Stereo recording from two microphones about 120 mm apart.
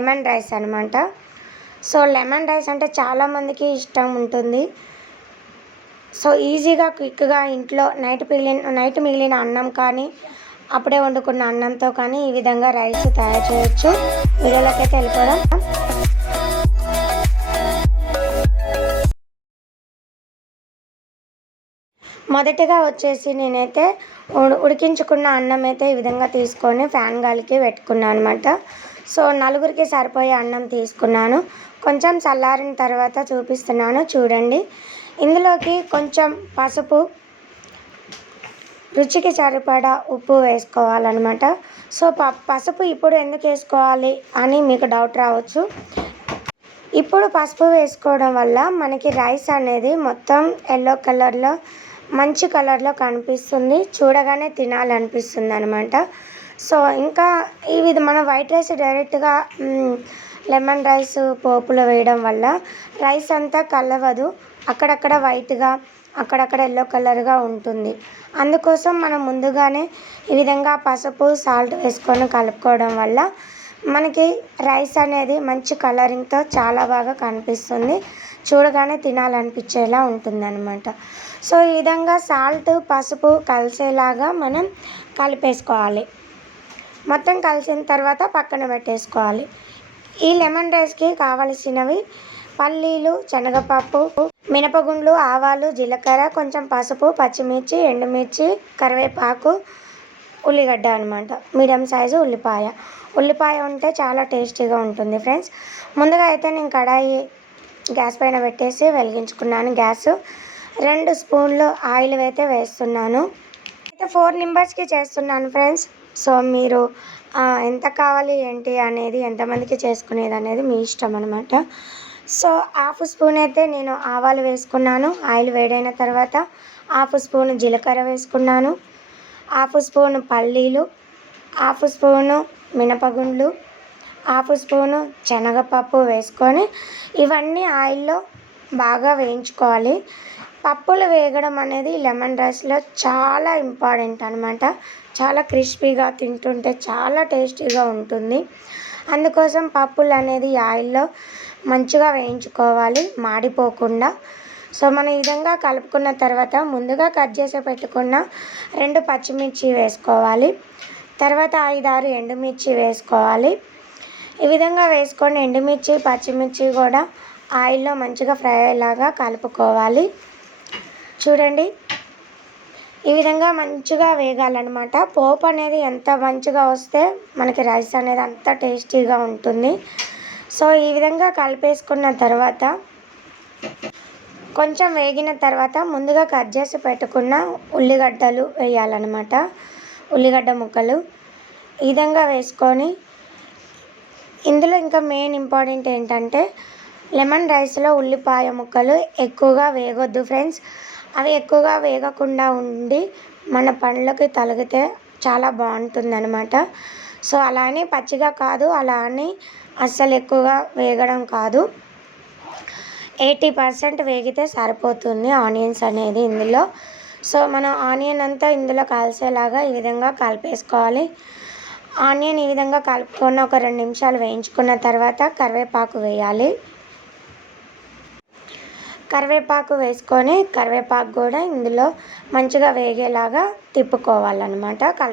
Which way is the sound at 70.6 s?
35° right (ahead or behind).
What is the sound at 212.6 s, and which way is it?
A woman's voice, 40° right (ahead or behind).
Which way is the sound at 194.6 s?
45° right (ahead or behind).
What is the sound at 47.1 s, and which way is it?
Speech, 35° right (ahead or behind).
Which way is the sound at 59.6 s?
20° right (ahead or behind).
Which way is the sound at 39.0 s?
45° right (ahead or behind).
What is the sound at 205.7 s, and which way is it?
A woman's voice, 35° right (ahead or behind).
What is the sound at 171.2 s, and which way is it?
A woman's voice, 40° right (ahead or behind).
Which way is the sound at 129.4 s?
40° right (ahead or behind).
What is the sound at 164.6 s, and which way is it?
A woman's voice, 45° right (ahead or behind).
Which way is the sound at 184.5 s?
40° right (ahead or behind).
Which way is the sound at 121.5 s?
50° right (ahead or behind).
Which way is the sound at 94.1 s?
35° right (ahead or behind).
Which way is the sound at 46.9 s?
45° right (ahead or behind).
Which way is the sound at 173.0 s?
40° right (ahead or behind).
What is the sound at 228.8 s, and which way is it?
Speech, 40° right (ahead or behind).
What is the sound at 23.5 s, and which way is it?
Speech, 35° right (ahead or behind).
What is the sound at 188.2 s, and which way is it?
A woman's voice, 40° right (ahead or behind).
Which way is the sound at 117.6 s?
35° right (ahead or behind).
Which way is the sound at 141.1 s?
45° right (ahead or behind).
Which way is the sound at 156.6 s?
25° right (ahead or behind).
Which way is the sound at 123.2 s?
30° right (ahead or behind).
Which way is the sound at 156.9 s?
40° right (ahead or behind).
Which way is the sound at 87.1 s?
35° right (ahead or behind).